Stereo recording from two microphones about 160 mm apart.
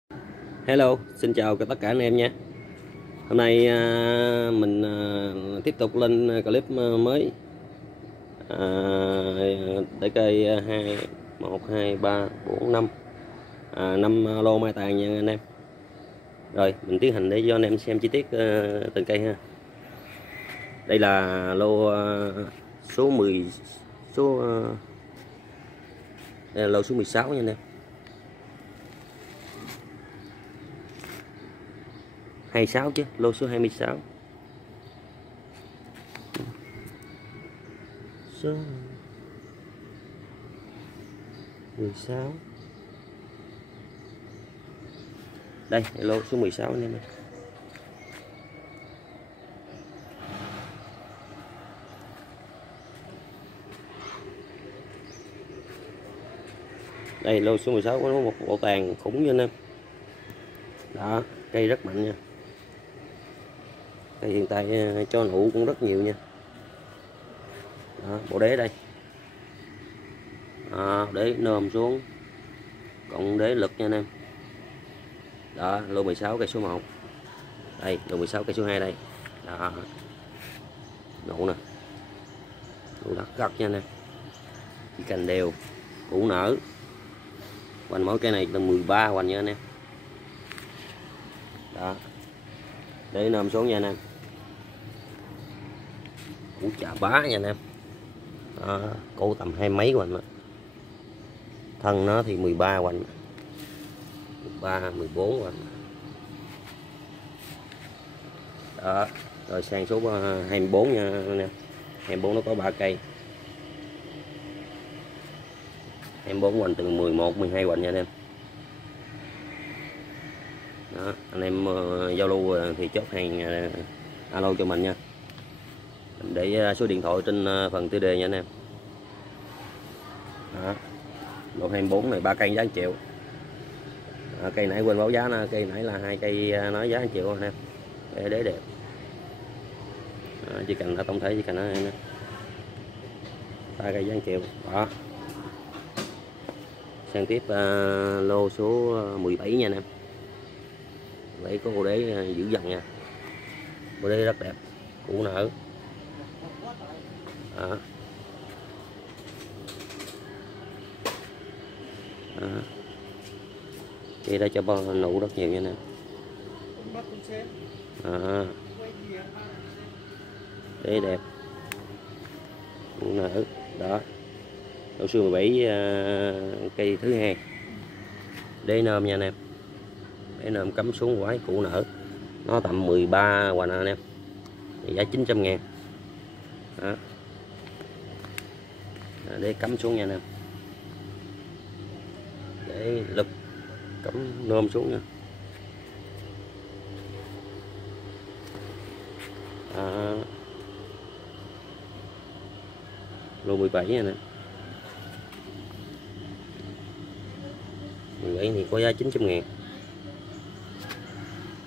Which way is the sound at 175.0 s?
5° right (ahead or behind).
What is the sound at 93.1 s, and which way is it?
Speech, 10° right (ahead or behind).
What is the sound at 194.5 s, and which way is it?
Speech, 5° right (ahead or behind).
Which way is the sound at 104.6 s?
5° right (ahead or behind).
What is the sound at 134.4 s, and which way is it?
Speech, 15° right (ahead or behind).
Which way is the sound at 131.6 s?
20° right (ahead or behind).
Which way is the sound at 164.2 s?
5° right (ahead or behind).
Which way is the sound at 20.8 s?
10° right (ahead or behind).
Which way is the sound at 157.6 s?
5° right (ahead or behind).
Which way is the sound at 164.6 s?
5° right (ahead or behind).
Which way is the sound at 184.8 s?
10° right (ahead or behind).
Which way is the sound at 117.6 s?
10° left (ahead or behind).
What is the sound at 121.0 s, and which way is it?
Speech, 10° right (ahead or behind).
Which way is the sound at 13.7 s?
Centre (ahead or behind).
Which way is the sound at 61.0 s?
10° right (ahead or behind).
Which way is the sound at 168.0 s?
5° right (ahead or behind).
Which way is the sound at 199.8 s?
5° right (ahead or behind).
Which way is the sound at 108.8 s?
15° right (ahead or behind).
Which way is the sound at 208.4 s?
5° right (ahead or behind).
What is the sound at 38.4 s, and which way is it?
Speech, 40° right (ahead or behind).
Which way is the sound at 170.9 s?
5° right (ahead or behind).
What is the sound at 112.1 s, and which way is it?
Speech, centre (ahead or behind).